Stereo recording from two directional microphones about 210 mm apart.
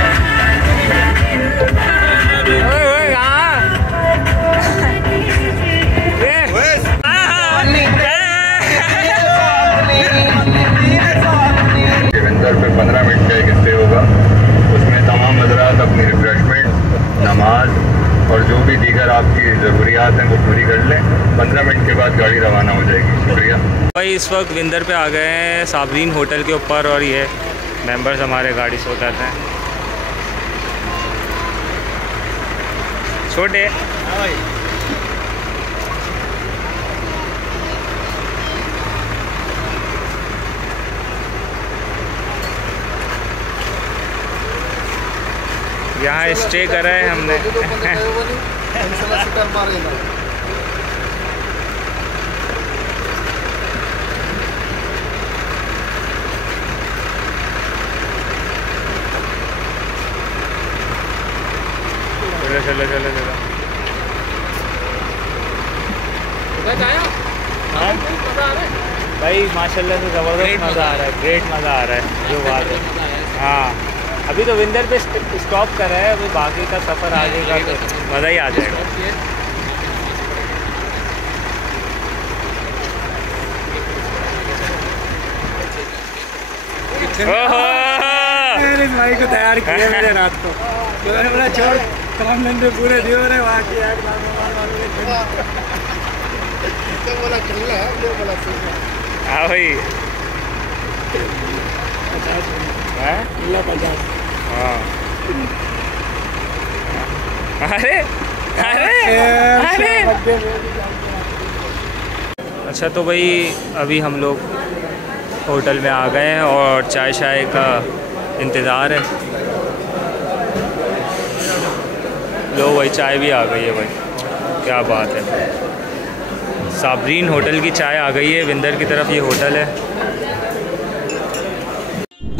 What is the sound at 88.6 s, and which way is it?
Speech, 55° right (ahead or behind).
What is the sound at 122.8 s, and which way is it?
Speech, 5° left (ahead or behind).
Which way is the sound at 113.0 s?
5° right (ahead or behind).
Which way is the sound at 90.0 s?
55° right (ahead or behind).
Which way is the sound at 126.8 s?
Centre (ahead or behind).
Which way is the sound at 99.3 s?
Centre (ahead or behind).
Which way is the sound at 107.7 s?
Centre (ahead or behind).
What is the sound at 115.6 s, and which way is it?
Speech, centre (ahead or behind).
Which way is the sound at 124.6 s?
5° right (ahead or behind).